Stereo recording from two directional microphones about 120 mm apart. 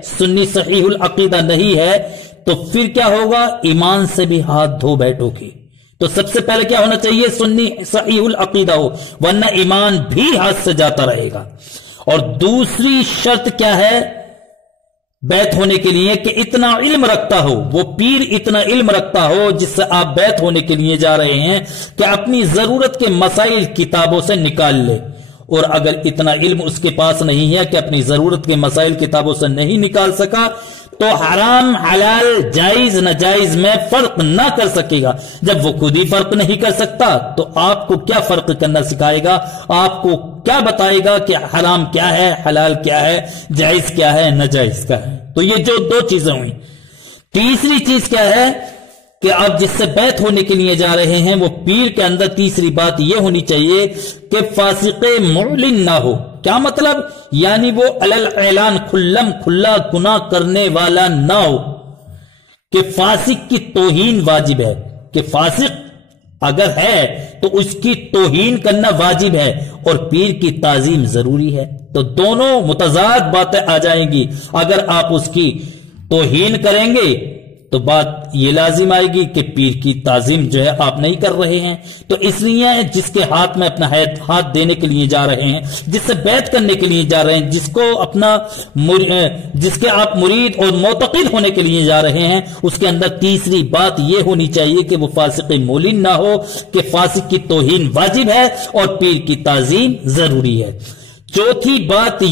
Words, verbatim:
सुन्नी सहीहुल अकीदा नहीं है, तो फिर क्या होगा, ईमान से भी हाथ धो बैठोगे। तो सबसे पहले क्या होना चाहिए, सुन्नी सहीहुल अकीदा हो, वरना ईमान भी हाथ से जाता रहेगा। और दूसरी शर्त क्या है बैत होने के लिए, कि इतना इल्म रखता हो, वो पीर इतना इल्म रखता हो जिससे आप बैत होने के लिए जा रहे हैं कि अपनी जरूरत के मसाइल किताबों से निकाल ले। और अगर इतना इल्म उसके पास नहीं है कि अपनी जरूरत के मसाइल किताबों से नहीं निकाल सका, तो हराम हलाल जायज नाजायज में फर्क ना कर सकेगा। जब वो खुद ही फर्क नहीं कर सकता तो आपको क्या फर्क करना सिखाएगा, आपको क्या बताएगा कि हराम क्या है, हलाल क्या है, जायज क्या है, नाजायज क्या है। तो ये जो दो चीजें हुई। तीसरी चीज क्या है कि आप जिससे बैत होने के लिए जा रहे हैं वो पीर के अंदर तीसरी बात यह होनी चाहिए कि फासिक़े मुअलिन ना हो। क्या मतलब, यानी वो अलल ऐलान खुल्लम खुल्ला गुनाह करने वाला ना हो। कि फासिक की तौहीन वाजिब है, कि फासिक अगर है तो उसकी तौहीन करना वाजिब है और पीर की ताजीम जरूरी है। तो दोनों मुतजाद बातें आ जाएंगी। अगर आप उसकी तौहीन करेंगे तो बात ये लाजिम आएगी कि पीर की ताजीम जो है आप नहीं कर रहे हैं। तो इसलिए जिसके हाथ में अपना हाथ देने के लिए जा रहे हैं, जिससे बैत करने के लिए जा रहे हैं, जिसको अपना जिसके आप मुरीद और मोतक़िद होने के लिए जा रहे हैं, उसके अंदर तीसरी बात यह होनी चाहिए कि वो फासिक़ मुलिन ना हो, कि फासिक की तौहीन वाजिब है और पीर की ताजीम जरूरी है। चौथी बात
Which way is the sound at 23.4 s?
50° left (ahead or behind).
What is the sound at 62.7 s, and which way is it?
A man's voice, 45° left (ahead or behind).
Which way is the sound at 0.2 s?
45° left (ahead or behind).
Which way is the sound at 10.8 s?
40° left (ahead or behind).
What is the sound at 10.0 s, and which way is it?
A man's voice, 55° left (ahead or behind).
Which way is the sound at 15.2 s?
50° left (ahead or behind).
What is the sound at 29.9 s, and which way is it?
A man's voice, 35° left (ahead or behind).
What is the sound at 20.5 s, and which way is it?
A man's voice, 45° left (ahead or behind).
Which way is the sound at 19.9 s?
40° left (ahead or behind).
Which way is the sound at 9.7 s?
35° left (ahead or behind).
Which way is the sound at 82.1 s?
50° left (ahead or behind).